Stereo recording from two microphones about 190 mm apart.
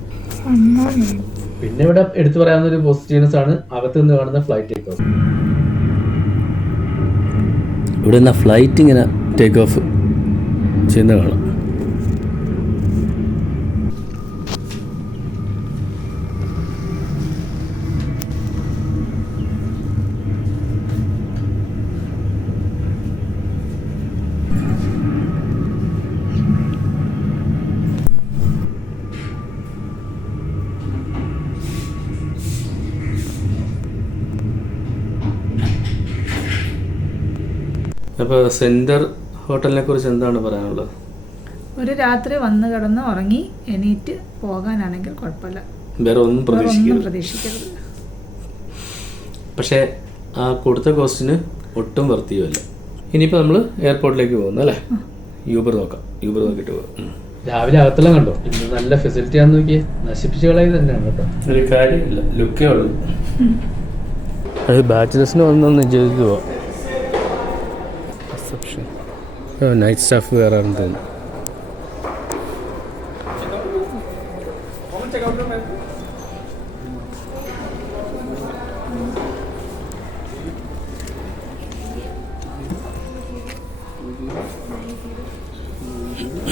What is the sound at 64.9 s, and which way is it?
Speech, 15° right (ahead or behind).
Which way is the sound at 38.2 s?
5° right (ahead or behind).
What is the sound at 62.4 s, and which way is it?
Speech, 15° right (ahead or behind).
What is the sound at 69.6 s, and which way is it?
A man's voice, 55° right (ahead or behind).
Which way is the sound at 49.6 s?
5° right (ahead or behind).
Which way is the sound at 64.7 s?
15° right (ahead or behind).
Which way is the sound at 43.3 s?
5° right (ahead or behind).